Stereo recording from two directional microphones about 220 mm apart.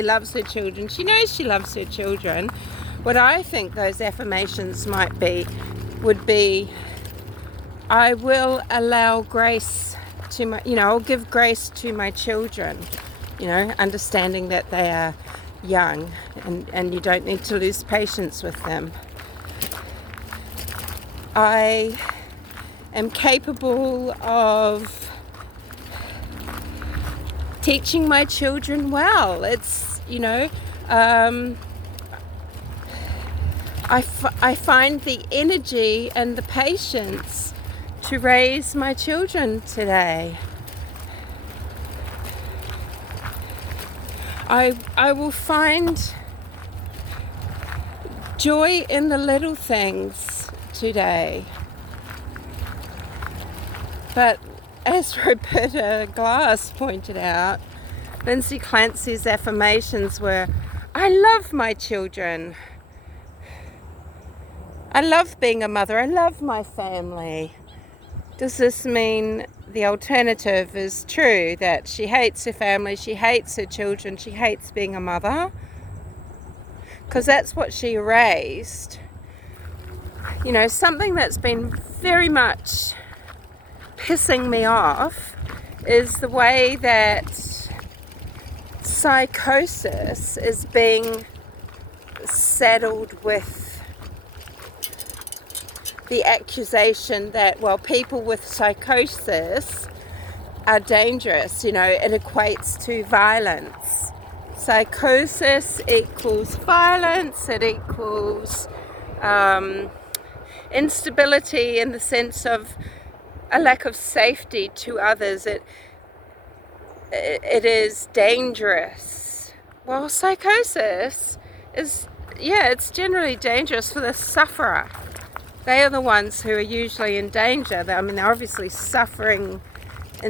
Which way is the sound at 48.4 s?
25° left (ahead or behind).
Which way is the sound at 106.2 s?
30° left (ahead or behind).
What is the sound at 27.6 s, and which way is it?
Speech, 25° left (ahead or behind).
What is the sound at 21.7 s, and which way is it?
Speech, 15° left (ahead or behind).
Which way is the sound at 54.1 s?
20° left (ahead or behind).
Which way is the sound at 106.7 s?
10° left (ahead or behind).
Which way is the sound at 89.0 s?
10° left (ahead or behind).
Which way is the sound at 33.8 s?
15° left (ahead or behind).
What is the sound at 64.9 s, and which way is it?
A woman's voice, centre (ahead or behind).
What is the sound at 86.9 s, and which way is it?
Speech, 5° left (ahead or behind).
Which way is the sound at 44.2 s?
25° left (ahead or behind).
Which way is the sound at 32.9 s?
20° left (ahead or behind).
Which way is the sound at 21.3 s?
15° left (ahead or behind).